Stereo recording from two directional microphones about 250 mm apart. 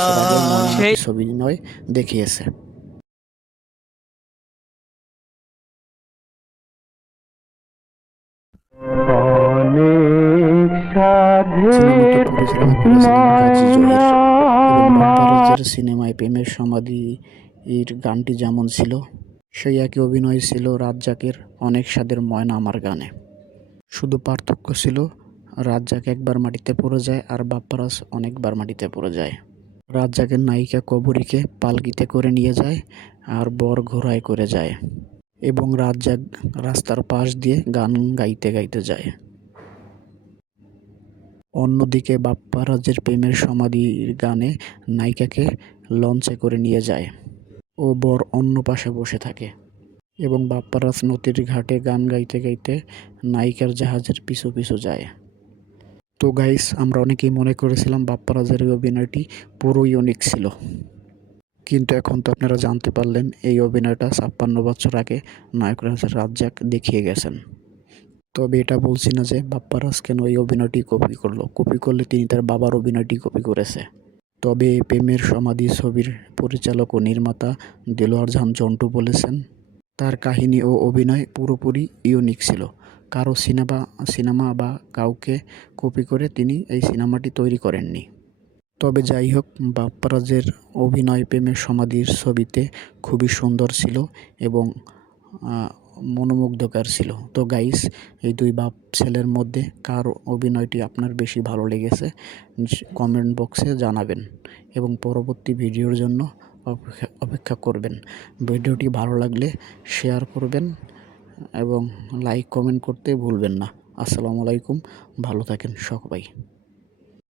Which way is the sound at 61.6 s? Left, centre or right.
Right.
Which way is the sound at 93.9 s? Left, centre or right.
Right.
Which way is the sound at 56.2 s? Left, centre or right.
Right.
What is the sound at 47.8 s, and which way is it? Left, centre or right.
Speech, right.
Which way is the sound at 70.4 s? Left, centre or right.
Right.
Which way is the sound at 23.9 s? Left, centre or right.
Right.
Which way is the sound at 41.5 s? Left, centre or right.
Right.